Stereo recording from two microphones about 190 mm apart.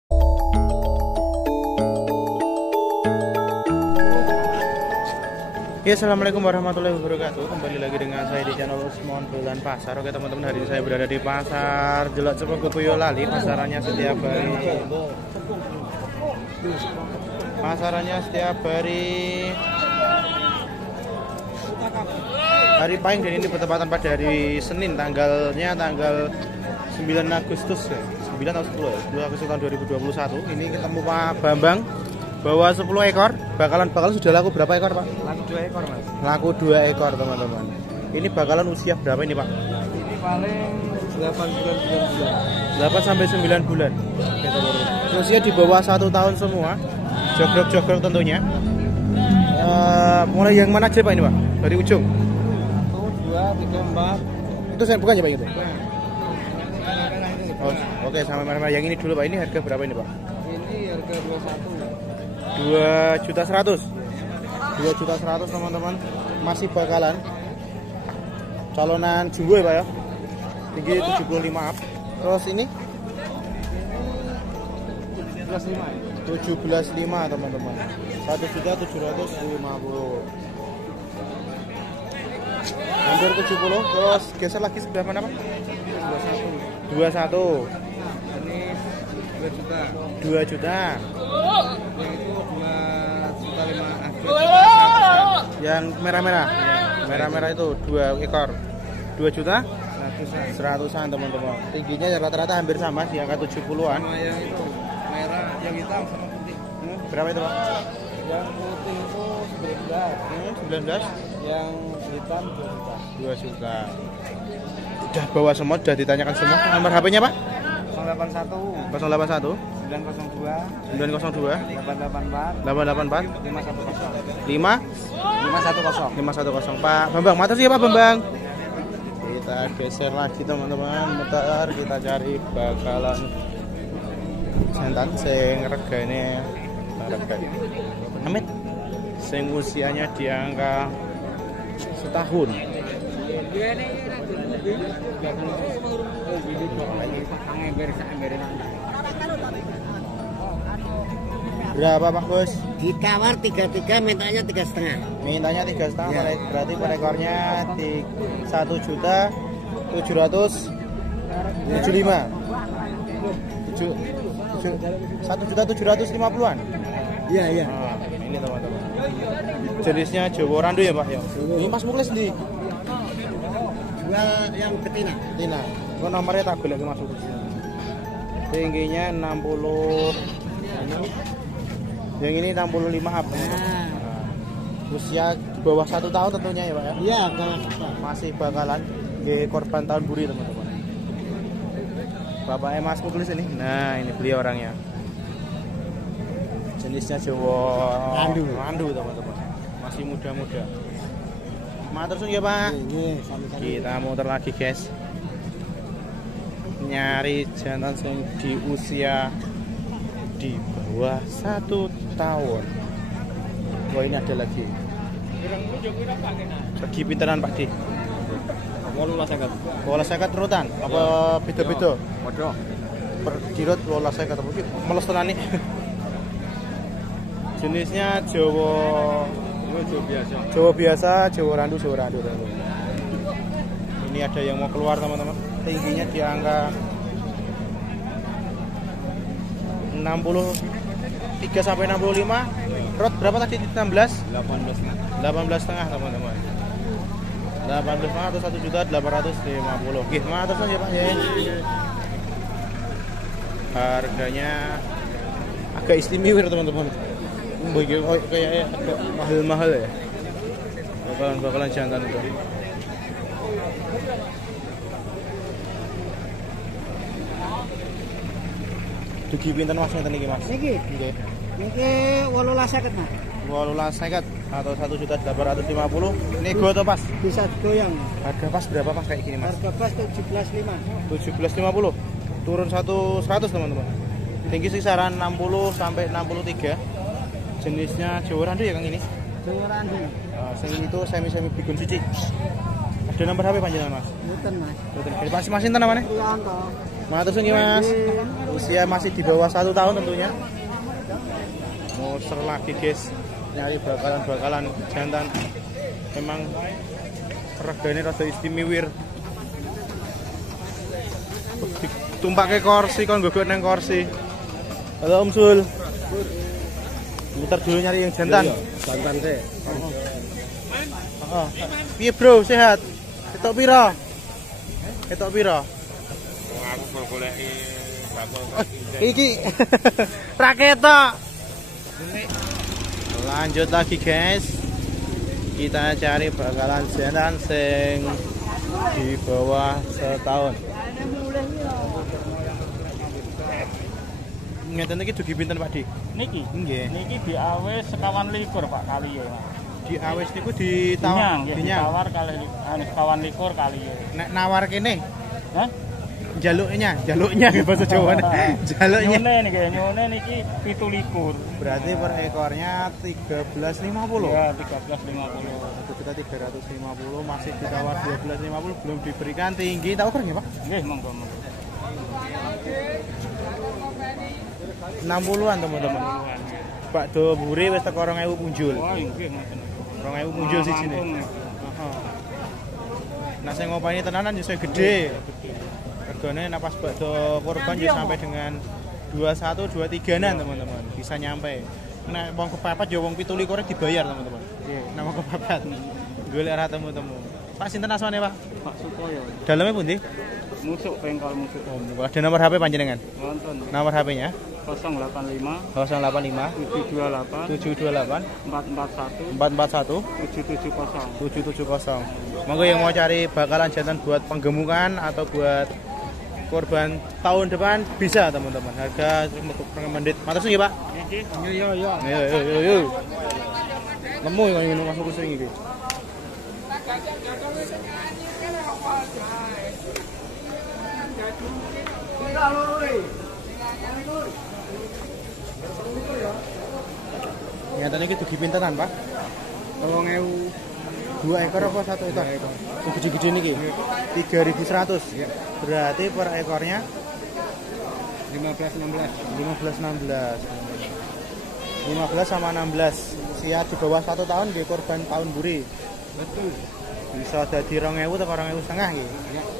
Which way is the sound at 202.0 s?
5° right (ahead or behind).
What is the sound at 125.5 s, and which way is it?
Speech, 15° right (ahead or behind).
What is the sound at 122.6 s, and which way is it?
Speech, 5° right (ahead or behind).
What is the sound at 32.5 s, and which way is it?
Speech, 5° right (ahead or behind).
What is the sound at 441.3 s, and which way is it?
Speech, 20° right (ahead or behind).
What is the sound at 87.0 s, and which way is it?
Speech, 10° right (ahead or behind).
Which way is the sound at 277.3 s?
60° right (ahead or behind).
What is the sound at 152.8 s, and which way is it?
Speech, 65° right (ahead or behind).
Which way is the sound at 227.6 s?
5° left (ahead or behind).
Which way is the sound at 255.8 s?
20° left (ahead or behind).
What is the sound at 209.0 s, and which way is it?
Speech, 10° right (ahead or behind).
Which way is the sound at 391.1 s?
Centre (ahead or behind).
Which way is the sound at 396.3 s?
Centre (ahead or behind).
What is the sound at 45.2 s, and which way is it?
Speech, 30° right (ahead or behind).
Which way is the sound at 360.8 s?
45° left (ahead or behind).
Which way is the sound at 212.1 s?
25° right (ahead or behind).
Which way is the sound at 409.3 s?
10° left (ahead or behind).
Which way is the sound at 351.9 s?
25° left (ahead or behind).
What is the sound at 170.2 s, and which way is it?
Speech, 5° left (ahead or behind).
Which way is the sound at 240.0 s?
10° right (ahead or behind).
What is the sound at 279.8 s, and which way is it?
Speech, 55° right (ahead or behind).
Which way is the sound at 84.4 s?
20° right (ahead or behind).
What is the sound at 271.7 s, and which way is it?
Speech, 55° right (ahead or behind).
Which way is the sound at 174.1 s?
60° right (ahead or behind).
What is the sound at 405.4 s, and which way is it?
A man's voice, 5° right (ahead or behind).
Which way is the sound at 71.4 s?
10° right (ahead or behind).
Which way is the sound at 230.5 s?
10° right (ahead or behind).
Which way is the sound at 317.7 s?
10° left (ahead or behind).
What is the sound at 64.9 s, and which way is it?
Speech, 20° right (ahead or behind).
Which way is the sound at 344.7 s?
5° left (ahead or behind).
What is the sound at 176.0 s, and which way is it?
Speech, 15° right (ahead or behind).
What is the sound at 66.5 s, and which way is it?
Speech, 20° right (ahead or behind).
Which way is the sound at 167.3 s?
65° right (ahead or behind).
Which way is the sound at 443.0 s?
30° right (ahead or behind).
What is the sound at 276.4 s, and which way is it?
Speech, 5° right (ahead or behind).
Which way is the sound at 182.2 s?
15° right (ahead or behind).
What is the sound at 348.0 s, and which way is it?
Speech, 25° left (ahead or behind).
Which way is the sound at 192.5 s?
10° right (ahead or behind).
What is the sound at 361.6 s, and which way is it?
Speech, 15° right (ahead or behind).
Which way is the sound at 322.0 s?
5° left (ahead or behind).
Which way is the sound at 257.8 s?
30° left (ahead or behind).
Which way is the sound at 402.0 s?
5° left (ahead or behind).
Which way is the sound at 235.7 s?
10° right (ahead or behind).